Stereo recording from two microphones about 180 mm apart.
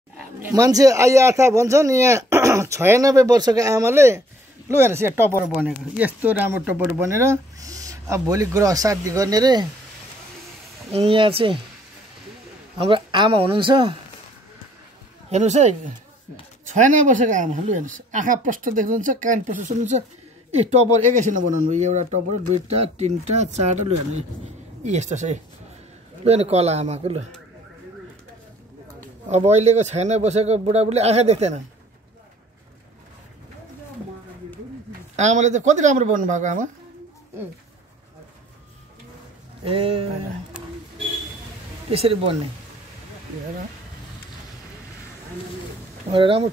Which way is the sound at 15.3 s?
40° right (ahead or behind).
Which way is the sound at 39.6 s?
30° right (ahead or behind).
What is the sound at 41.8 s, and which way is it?
Speech, 30° right (ahead or behind).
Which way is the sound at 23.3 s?
40° right (ahead or behind).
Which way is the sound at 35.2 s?
40° right (ahead or behind).